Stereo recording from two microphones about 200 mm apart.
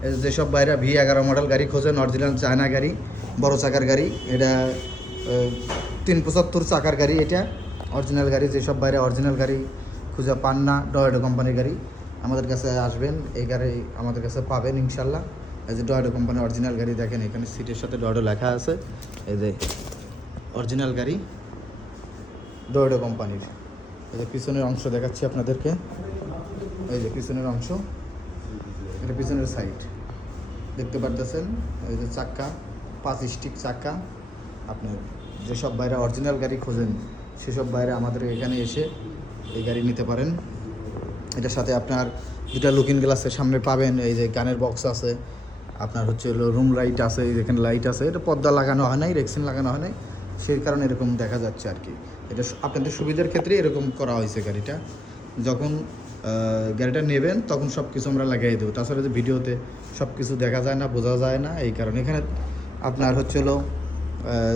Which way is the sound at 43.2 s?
20° left (ahead or behind).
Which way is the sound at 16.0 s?
5° left (ahead or behind).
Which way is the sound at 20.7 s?
Centre (ahead or behind).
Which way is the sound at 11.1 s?
10° right (ahead or behind).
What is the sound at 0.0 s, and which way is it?
A man's voice, 5° left (ahead or behind).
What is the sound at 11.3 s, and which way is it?
A man's voice, 10° left (ahead or behind).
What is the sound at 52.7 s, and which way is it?
A man's voice, 5° left (ahead or behind).